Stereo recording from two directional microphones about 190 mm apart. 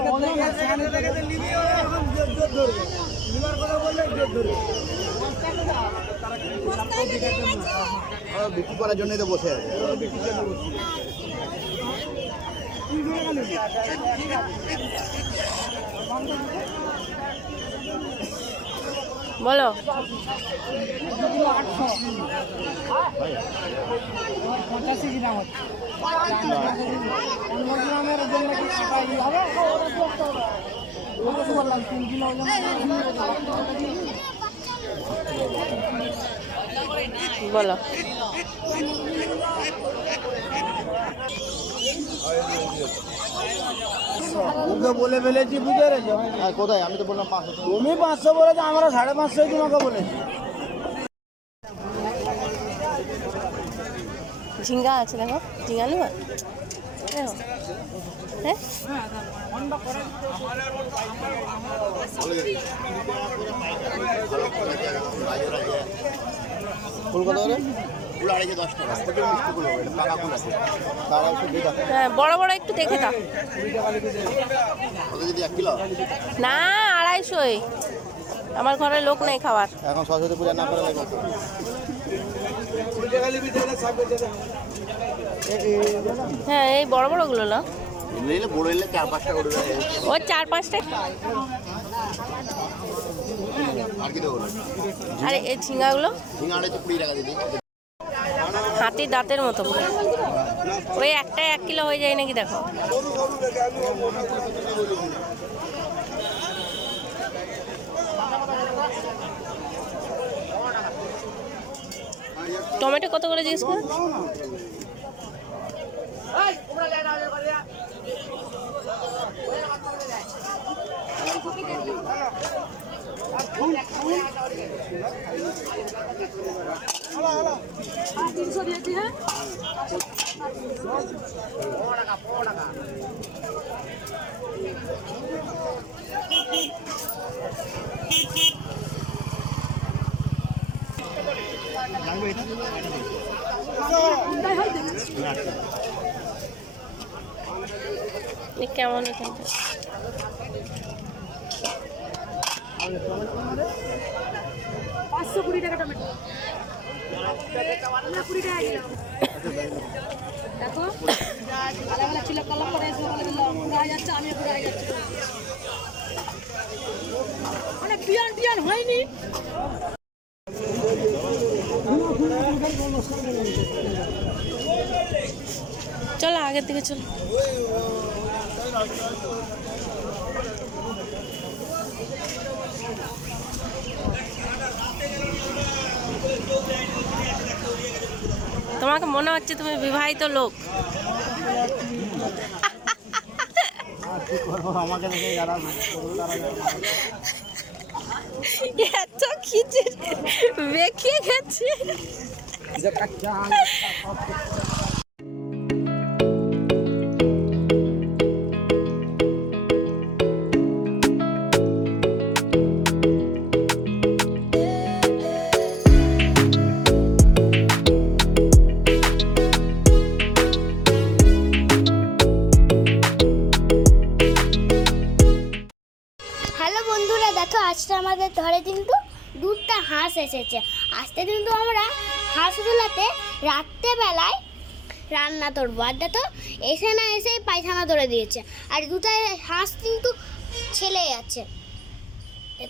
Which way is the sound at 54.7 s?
15° right (ahead or behind).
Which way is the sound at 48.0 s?
20° left (ahead or behind).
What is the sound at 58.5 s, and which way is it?
Speech, 10° right (ahead or behind).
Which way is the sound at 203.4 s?
5° right (ahead or behind).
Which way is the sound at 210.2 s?
Centre (ahead or behind).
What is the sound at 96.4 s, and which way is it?
Speech, 30° left (ahead or behind).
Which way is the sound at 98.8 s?
5° left (ahead or behind).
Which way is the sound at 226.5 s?
Centre (ahead or behind).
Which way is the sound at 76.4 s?
5° left (ahead or behind).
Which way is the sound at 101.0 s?
5° left (ahead or behind).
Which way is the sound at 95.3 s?
Centre (ahead or behind).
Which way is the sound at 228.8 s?
5° left (ahead or behind).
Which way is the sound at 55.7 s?
Centre (ahead or behind).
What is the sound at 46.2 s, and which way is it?
Speech, 35° left (ahead or behind).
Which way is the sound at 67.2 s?
25° right (ahead or behind).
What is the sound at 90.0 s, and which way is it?
Speech, 5° left (ahead or behind).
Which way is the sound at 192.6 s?
5° left (ahead or behind).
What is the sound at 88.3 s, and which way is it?
Speech, 5° left (ahead or behind).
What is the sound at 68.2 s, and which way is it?
Speech, 45° left (ahead or behind).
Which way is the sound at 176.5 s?
Centre (ahead or behind).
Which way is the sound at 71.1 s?
40° right (ahead or behind).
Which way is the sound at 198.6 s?
10° left (ahead or behind).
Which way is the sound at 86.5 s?
5° left (ahead or behind).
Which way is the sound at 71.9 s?
Centre (ahead or behind).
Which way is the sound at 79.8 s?
35° right (ahead or behind).